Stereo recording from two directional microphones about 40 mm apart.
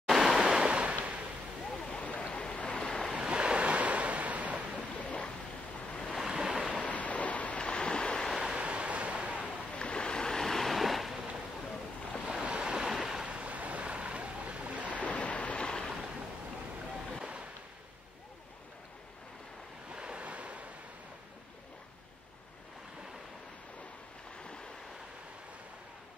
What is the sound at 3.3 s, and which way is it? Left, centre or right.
Waves, right.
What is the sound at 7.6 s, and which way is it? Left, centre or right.
Waves, left.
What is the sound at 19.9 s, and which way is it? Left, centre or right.
Waves, right.